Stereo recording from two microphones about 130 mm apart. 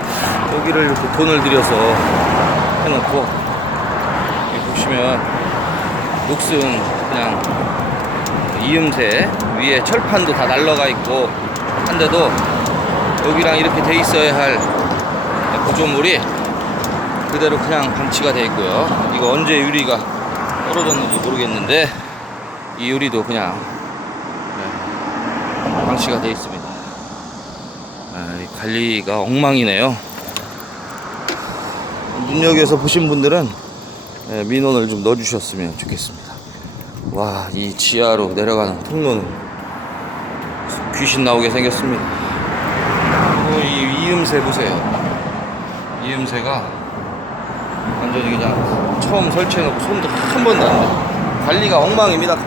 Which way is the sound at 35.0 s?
25° right (ahead or behind).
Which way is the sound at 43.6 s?
15° right (ahead or behind).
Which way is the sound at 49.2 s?
10° right (ahead or behind).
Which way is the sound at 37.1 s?
25° right (ahead or behind).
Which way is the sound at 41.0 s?
15° right (ahead or behind).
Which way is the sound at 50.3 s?
Centre (ahead or behind).